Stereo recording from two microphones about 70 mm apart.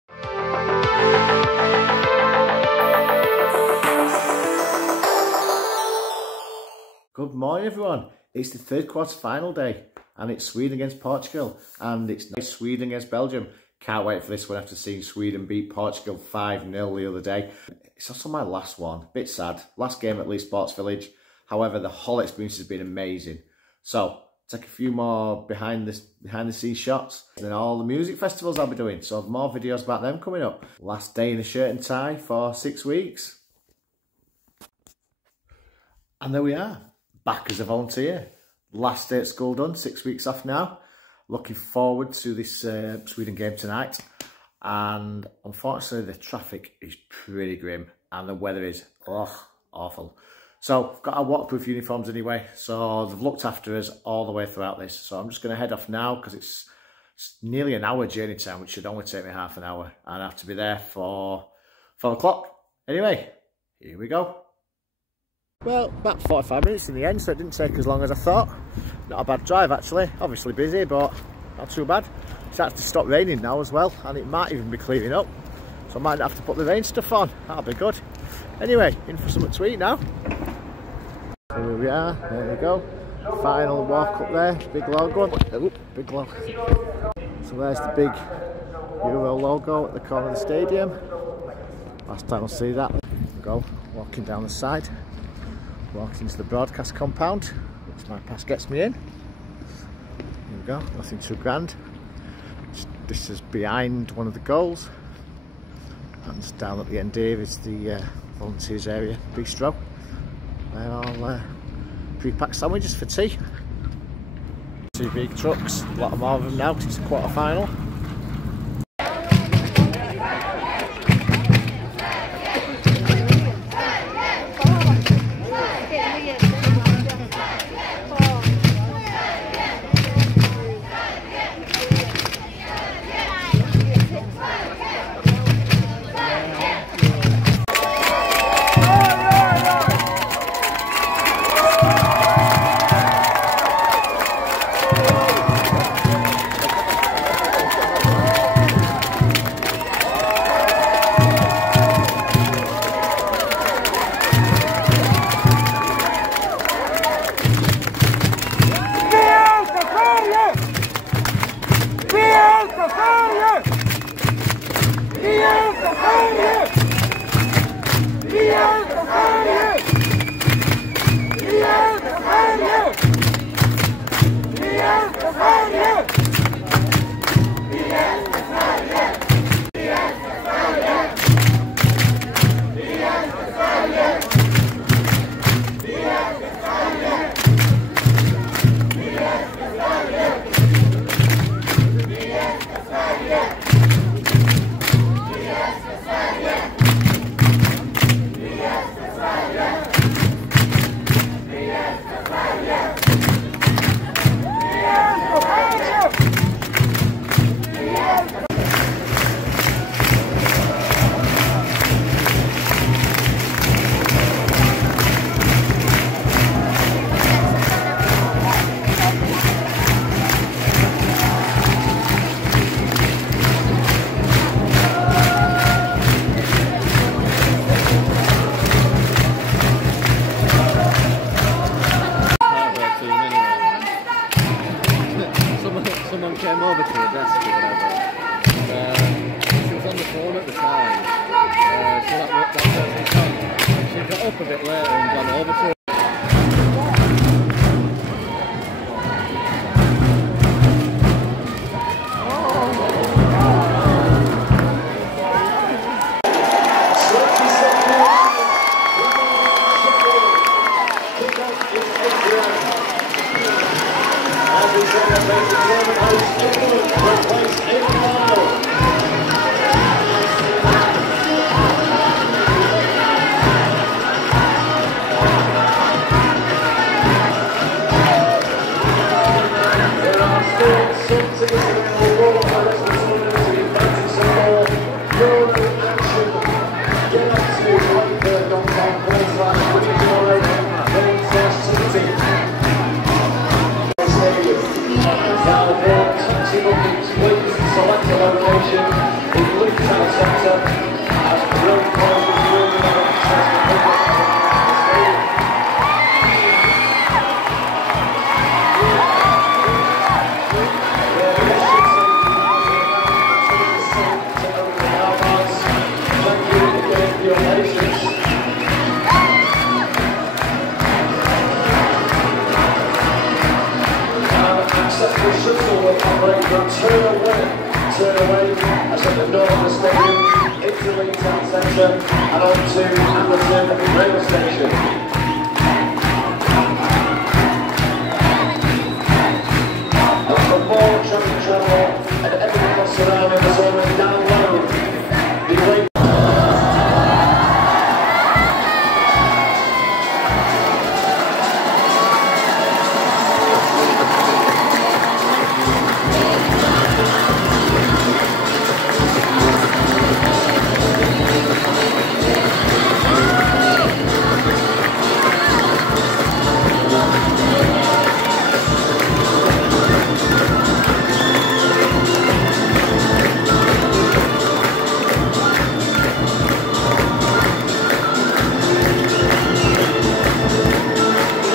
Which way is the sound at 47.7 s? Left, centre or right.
Right.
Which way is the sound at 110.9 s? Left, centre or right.
Centre.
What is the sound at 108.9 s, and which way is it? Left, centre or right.
Speech, centre.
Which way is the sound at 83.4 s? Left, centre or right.
Right.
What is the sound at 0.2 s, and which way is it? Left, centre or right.
Music, centre.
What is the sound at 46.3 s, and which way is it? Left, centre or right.
Speech, right.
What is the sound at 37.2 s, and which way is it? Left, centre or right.
Speech, right.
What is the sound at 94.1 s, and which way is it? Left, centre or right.
A man's voice, right.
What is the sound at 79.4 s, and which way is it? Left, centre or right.
Speech, centre.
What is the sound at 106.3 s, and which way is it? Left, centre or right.
Speech, right.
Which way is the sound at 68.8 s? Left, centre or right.
Right.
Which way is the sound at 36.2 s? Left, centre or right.
Centre.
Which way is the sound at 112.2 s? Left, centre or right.
Right.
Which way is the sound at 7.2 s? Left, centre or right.
Right.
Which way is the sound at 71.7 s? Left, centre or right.
Right.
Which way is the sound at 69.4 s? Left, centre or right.
Right.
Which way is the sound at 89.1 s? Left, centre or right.
Right.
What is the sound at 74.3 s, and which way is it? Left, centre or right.
Speech, right.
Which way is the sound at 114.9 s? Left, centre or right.
Centre.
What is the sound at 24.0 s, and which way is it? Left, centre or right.
Speech, right.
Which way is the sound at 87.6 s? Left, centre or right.
Centre.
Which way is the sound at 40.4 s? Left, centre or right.
Right.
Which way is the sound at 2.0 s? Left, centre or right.
Centre.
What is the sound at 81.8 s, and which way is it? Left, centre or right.
Speech, right.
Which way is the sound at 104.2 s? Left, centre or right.
Centre.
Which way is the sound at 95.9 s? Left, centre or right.
Right.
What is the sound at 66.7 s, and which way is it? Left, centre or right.
Speech, right.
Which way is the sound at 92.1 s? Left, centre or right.
Right.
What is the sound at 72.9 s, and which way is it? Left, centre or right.
A man's voice, right.